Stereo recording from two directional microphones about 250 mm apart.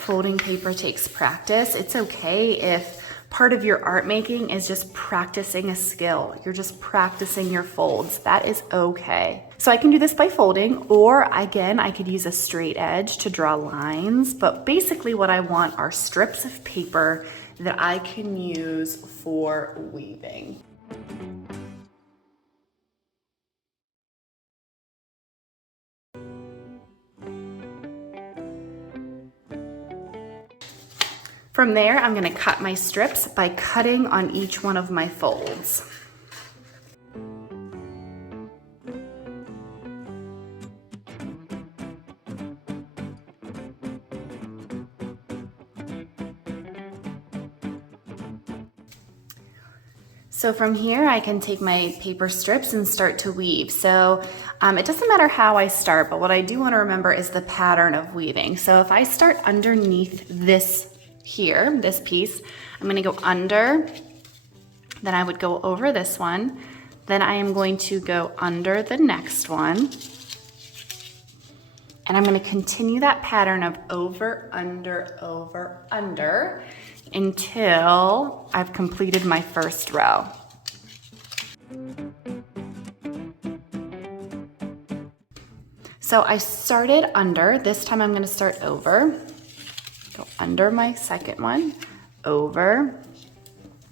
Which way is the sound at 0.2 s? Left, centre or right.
Centre.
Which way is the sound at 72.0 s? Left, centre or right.
Centre.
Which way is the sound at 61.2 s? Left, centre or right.
Centre.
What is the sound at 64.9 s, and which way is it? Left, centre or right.
Speech, centre.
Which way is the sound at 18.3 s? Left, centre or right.
Centre.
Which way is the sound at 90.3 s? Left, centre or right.
Centre.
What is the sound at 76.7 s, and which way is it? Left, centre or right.
A woman's voice, centre.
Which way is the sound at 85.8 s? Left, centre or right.
Centre.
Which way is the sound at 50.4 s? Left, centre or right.
Centre.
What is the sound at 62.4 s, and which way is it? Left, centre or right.
Speech, centre.